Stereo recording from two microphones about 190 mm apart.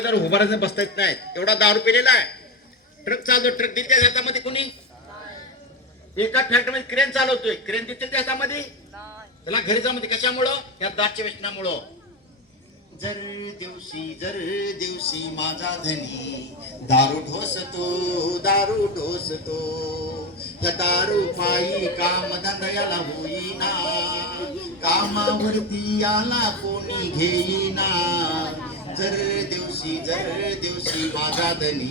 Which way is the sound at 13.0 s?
20° left (ahead or behind).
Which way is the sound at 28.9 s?
60° left (ahead or behind).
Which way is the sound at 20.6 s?
55° left (ahead or behind).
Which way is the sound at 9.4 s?
25° left (ahead or behind).